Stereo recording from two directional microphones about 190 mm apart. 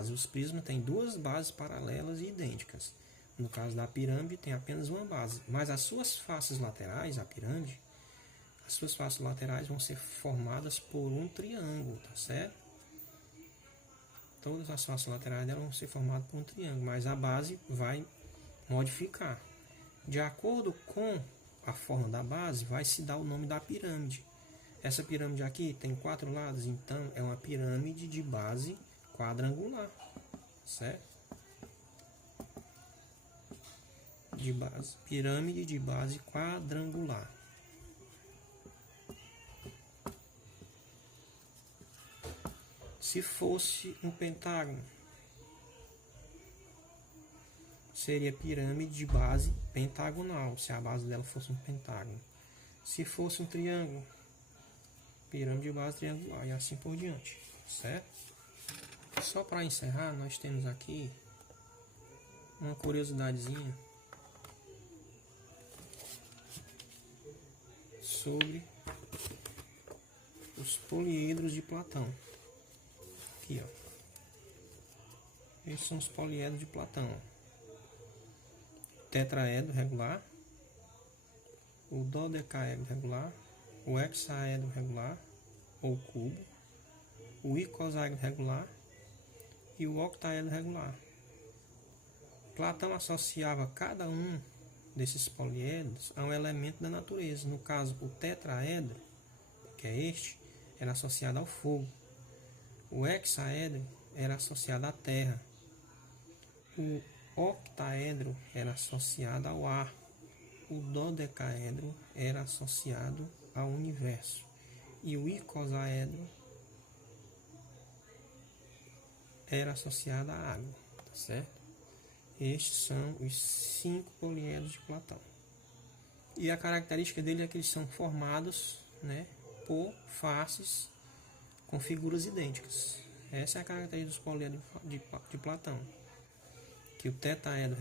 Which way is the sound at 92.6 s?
55° left (ahead or behind).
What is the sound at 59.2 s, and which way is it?
Speech, 60° left (ahead or behind).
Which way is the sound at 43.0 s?
55° left (ahead or behind).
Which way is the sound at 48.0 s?
55° left (ahead or behind).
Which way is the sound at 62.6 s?
60° left (ahead or behind).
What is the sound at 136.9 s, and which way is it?
Speech, 55° left (ahead or behind).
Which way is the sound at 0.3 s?
55° left (ahead or behind).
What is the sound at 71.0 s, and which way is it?
Speech, 55° left (ahead or behind).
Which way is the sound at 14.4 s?
60° left (ahead or behind).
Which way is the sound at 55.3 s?
55° left (ahead or behind).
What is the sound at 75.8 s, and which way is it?
Speech, 50° left (ahead or behind).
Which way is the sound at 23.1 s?
55° left (ahead or behind).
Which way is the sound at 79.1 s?
50° left (ahead or behind).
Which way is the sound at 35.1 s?
55° left (ahead or behind).